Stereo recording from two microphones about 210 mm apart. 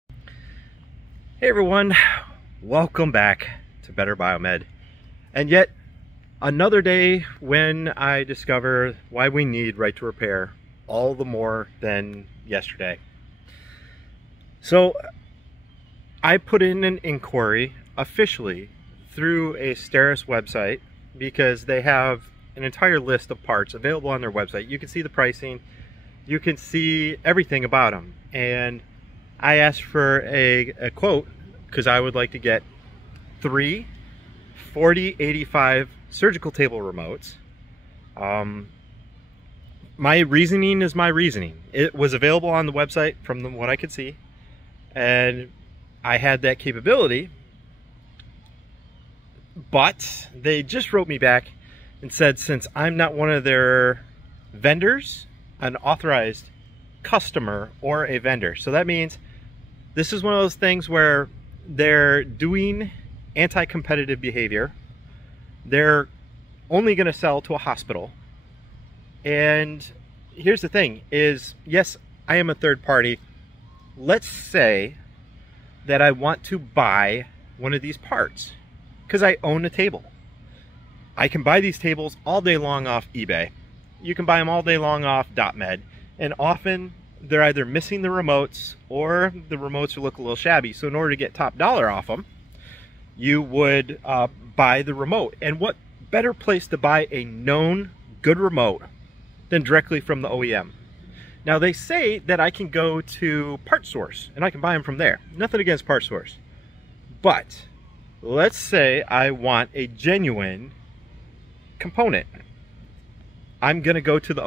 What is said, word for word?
Hey everyone, welcome back to Better Biomed. And yet another day when I discover why we need Right to Repair all the more than yesterday. So I put in an inquiry officially through a STERIS website because they have an entire list of parts available on their website. You can see the pricing, you can see everything about them. And I asked for a, a quote because I would like to get three forty eighty-five surgical table remotes. Um, my reasoning is my reasoning. It was available on the website from the, what I could see, and I had that capability, but they just wrote me back and said since I'm not one of their vendors, an authorized customer or a vendor. So that means this is one of those things where they're doing anti-competitive behavior. They're only going to sell to a hospital. And here's the thing is, yes, I am a third party. Let's say that I want to buy one of these parts because I own a table. I can buy these tables all day long off eBay. You can buy them all day long off .med, and often they're either missing the remotes or the remotes look a little shabby. So in order to get top dollar off them, you would uh, buy the remote. And what better place to buy a known good remote than directly from the O E M? Now they say that I can go to PartSource and I can buy them from there. Nothing against PartSource. But let's say I want a genuine component. I'm gonna go to the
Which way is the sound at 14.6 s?
20° left (ahead or behind).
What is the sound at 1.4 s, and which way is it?
Speech, 10° left (ahead or behind).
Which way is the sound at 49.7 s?
5° left (ahead or behind).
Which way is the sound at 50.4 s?
5° left (ahead or behind).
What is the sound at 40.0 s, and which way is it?
Speech, centre (ahead or behind).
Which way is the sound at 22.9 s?
5° left (ahead or behind).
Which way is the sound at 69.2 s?
10° left (ahead or behind).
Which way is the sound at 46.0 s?
5° left (ahead or behind).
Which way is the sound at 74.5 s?
10° left (ahead or behind).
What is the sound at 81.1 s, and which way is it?
Speech, 10° left (ahead or behind).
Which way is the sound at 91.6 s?
5° left (ahead or behind).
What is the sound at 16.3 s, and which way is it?
Speech, 10° left (ahead or behind).